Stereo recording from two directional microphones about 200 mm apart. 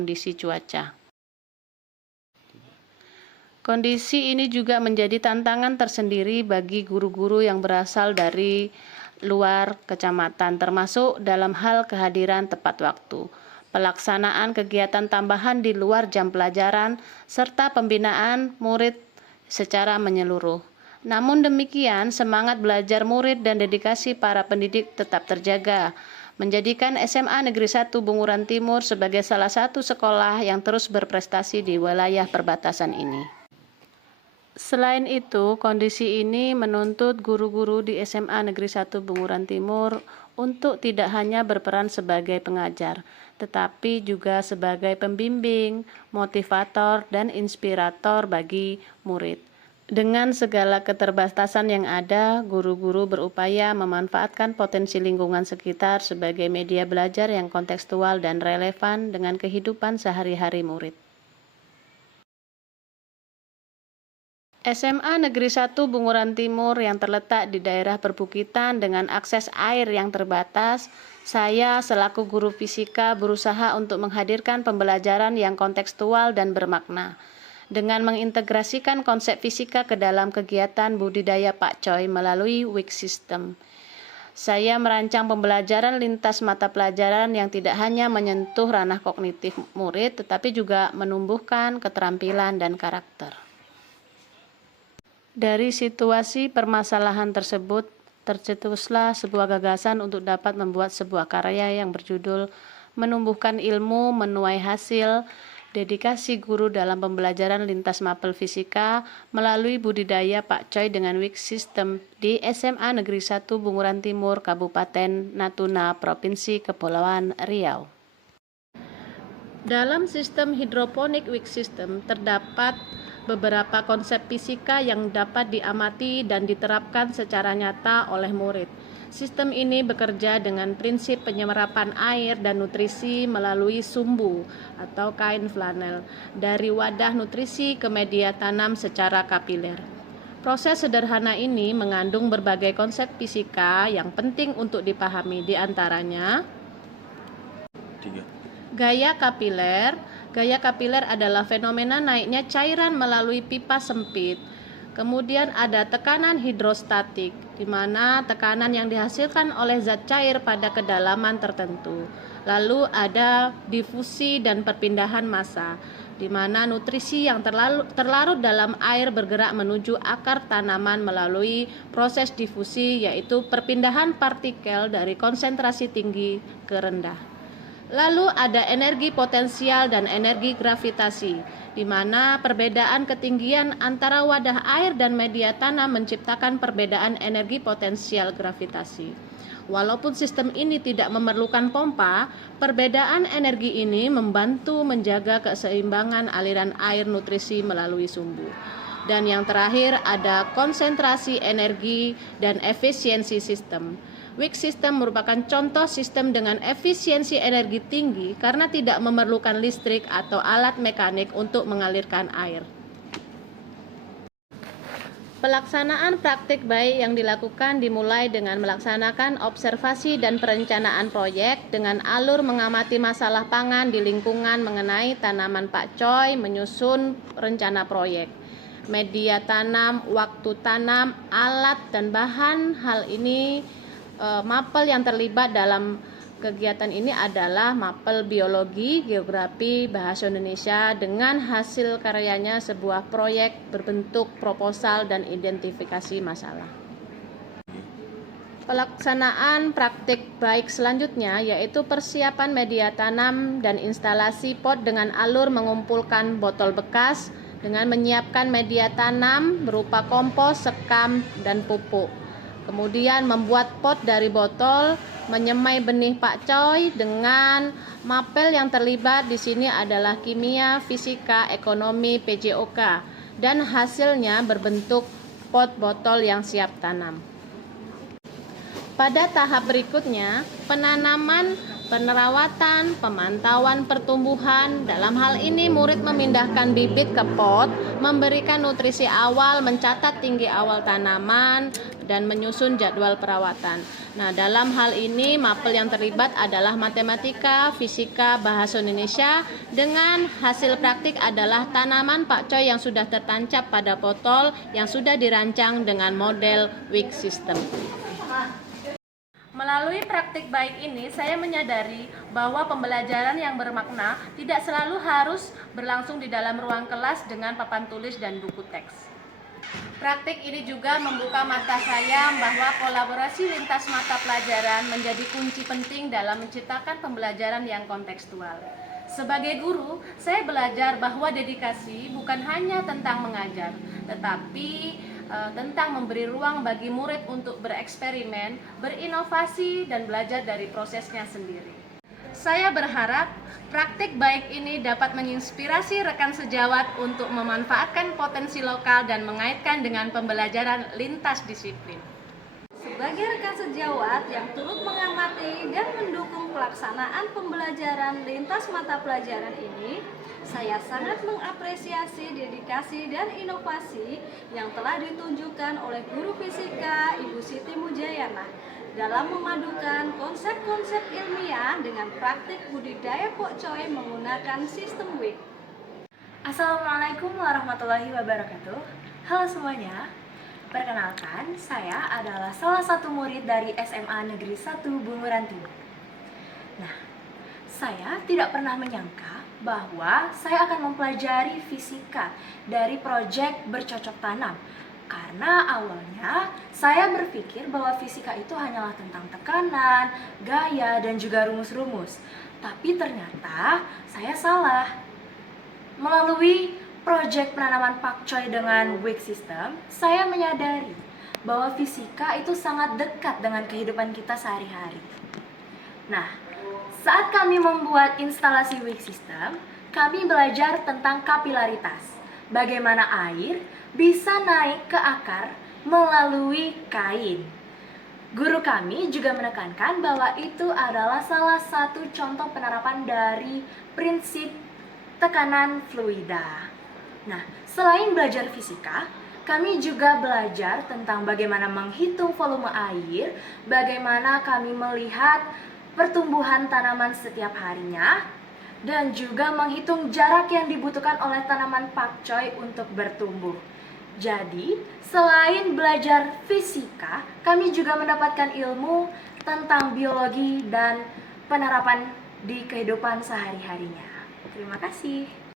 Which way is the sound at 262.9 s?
20° left (ahead or behind).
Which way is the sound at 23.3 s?
40° right (ahead or behind).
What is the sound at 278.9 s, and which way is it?
A woman's voice, 20° left (ahead or behind).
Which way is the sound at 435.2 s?
10° right (ahead or behind).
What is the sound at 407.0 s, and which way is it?
A woman's voice, 5° right (ahead or behind).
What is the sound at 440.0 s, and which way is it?
A woman's voice, 10° right (ahead or behind).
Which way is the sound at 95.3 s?
40° right (ahead or behind).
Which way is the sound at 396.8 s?
5° right (ahead or behind).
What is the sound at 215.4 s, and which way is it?
A woman's voice, 15° left (ahead or behind).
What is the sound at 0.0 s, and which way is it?
Speech, 40° right (ahead or behind).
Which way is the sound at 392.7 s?
5° right (ahead or behind).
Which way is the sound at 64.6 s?
30° right (ahead or behind).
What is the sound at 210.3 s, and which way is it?
A woman's voice, 20° left (ahead or behind).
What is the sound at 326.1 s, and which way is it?
A woman's voice, 5° right (ahead or behind).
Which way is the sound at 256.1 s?
15° left (ahead or behind).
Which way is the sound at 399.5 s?
5° right (ahead or behind).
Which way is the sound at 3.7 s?
40° right (ahead or behind).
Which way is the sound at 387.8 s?
Centre (ahead or behind).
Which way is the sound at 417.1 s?
5° right (ahead or behind).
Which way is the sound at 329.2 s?
5° right (ahead or behind).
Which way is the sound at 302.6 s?
25° left (ahead or behind).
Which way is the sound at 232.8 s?
20° left (ahead or behind).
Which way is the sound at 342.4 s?
Centre (ahead or behind).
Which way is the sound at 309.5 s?
5° right (ahead or behind).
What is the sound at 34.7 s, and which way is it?
A woman's voice, 40° right (ahead or behind).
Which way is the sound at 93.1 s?
30° right (ahead or behind).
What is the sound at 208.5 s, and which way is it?
A woman's voice, 20° left (ahead or behind).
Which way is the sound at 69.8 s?
30° right (ahead or behind).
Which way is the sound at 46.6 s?
30° right (ahead or behind).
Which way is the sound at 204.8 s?
20° left (ahead or behind).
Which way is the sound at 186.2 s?
20° left (ahead or behind).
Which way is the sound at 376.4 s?
5° right (ahead or behind).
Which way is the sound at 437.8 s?
Centre (ahead or behind).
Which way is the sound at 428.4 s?
Centre (ahead or behind).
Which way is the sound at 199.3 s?
20° left (ahead or behind).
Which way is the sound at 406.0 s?
5° right (ahead or behind).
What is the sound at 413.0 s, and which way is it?
A woman's voice, centre (ahead or behind).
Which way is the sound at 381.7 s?
5° right (ahead or behind).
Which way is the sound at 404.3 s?
5° right (ahead or behind).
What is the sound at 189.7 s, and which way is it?
A woman's voice, 20° left (ahead or behind).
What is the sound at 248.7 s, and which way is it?
A woman's voice, 15° left (ahead or behind).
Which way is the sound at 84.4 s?
30° right (ahead or behind).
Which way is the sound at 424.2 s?
10° right (ahead or behind).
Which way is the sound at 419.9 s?
Centre (ahead or behind).